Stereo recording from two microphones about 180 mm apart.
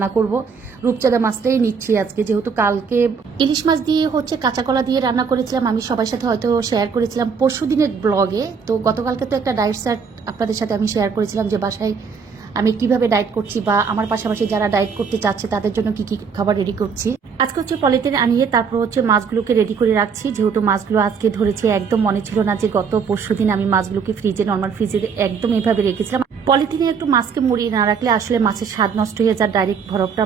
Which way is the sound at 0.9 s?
15° right (ahead or behind).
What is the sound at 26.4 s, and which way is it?
A woman's voice, 25° right (ahead or behind).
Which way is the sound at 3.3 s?
25° right (ahead or behind).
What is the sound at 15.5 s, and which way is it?
A woman's voice, 10° right (ahead or behind).